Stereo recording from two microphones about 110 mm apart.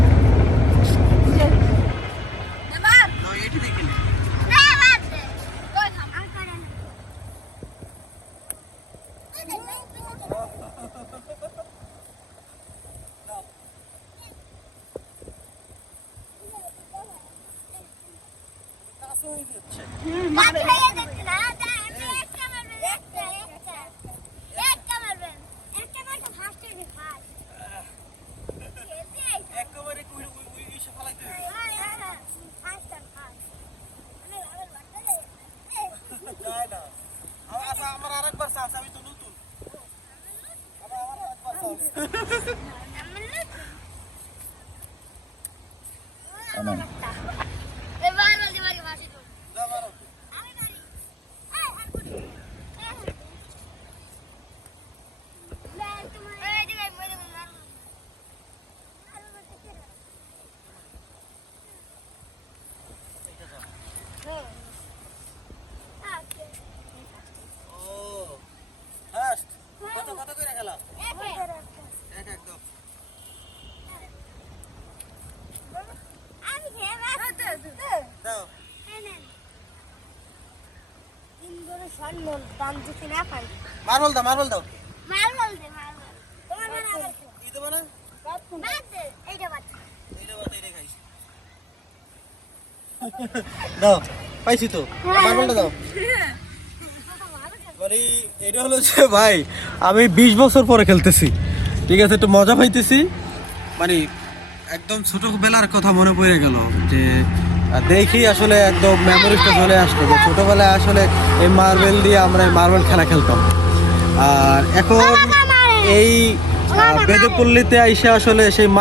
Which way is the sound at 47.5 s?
15° right (ahead or behind).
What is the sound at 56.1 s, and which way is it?
Vehicle, centre (ahead or behind).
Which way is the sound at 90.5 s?
20° right (ahead or behind).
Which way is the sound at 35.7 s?
20° right (ahead or behind).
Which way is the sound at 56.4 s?
15° right (ahead or behind).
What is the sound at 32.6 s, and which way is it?
Vehicle, 25° right (ahead or behind).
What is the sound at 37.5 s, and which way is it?
Vehicle, 25° right (ahead or behind).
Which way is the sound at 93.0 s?
10° right (ahead or behind).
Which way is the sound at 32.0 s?
20° right (ahead or behind).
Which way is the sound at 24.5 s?
10° right (ahead or behind).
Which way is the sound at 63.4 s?
5° right (ahead or behind).